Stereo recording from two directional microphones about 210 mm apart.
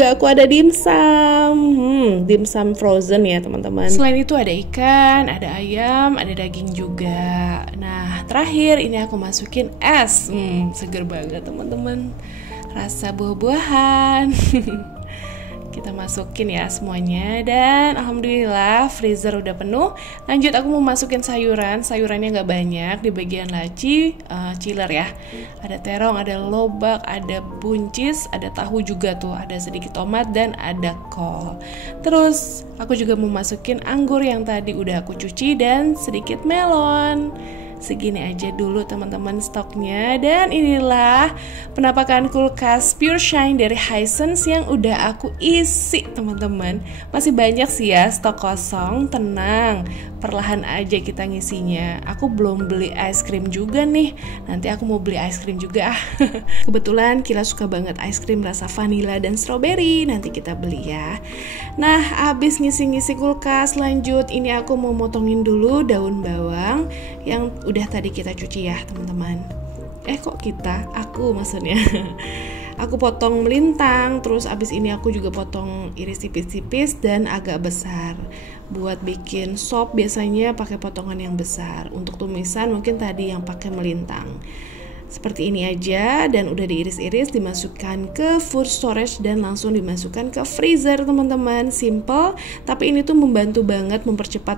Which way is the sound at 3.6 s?
40° right (ahead or behind).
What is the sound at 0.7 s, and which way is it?
A woman's voice, 35° right (ahead or behind).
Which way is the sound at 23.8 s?
40° right (ahead or behind).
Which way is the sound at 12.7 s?
40° right (ahead or behind).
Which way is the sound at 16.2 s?
40° right (ahead or behind).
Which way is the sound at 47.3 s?
40° right (ahead or behind).